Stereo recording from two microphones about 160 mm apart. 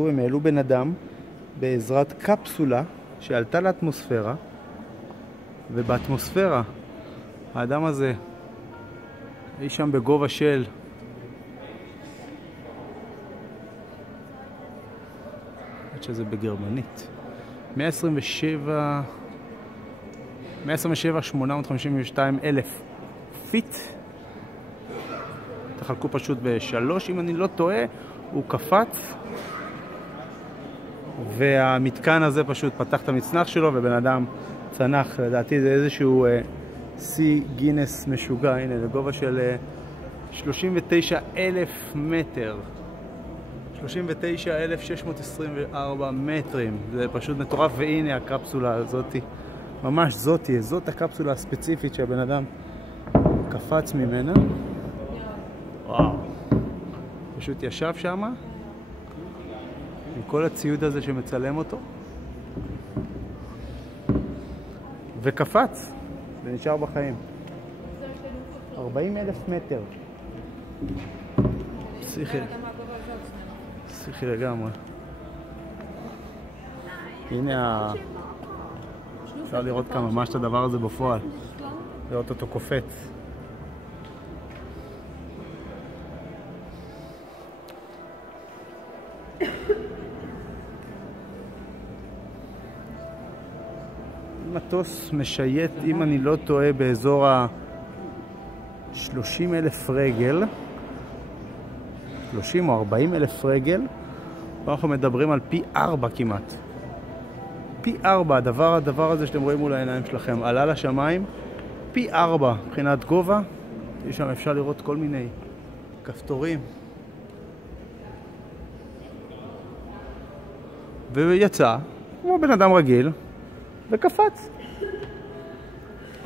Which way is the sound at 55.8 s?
5° right (ahead or behind).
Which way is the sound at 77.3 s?
25° right (ahead or behind).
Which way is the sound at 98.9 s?
20° right (ahead or behind).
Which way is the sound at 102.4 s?
20° right (ahead or behind).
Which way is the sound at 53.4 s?
25° right (ahead or behind).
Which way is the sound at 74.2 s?
15° right (ahead or behind).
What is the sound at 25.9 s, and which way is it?
A man's voice, 5° right (ahead or behind).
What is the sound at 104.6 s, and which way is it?
Speech, 5° right (ahead or behind).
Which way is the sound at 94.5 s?
15° right (ahead or behind).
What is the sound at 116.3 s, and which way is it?
Speech, centre (ahead or behind).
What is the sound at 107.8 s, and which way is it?
Speech, 10° right (ahead or behind).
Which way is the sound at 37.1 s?
25° right (ahead or behind).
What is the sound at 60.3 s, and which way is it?
Speech, 5° right (ahead or behind).